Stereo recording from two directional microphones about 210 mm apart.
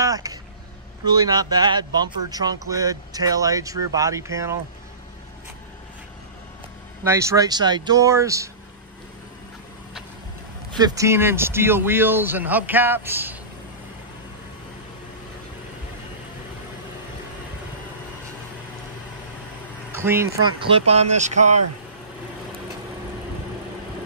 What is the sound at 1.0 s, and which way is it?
Speech, 20° right (ahead or behind).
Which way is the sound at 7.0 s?
15° right (ahead or behind).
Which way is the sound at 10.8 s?
15° right (ahead or behind).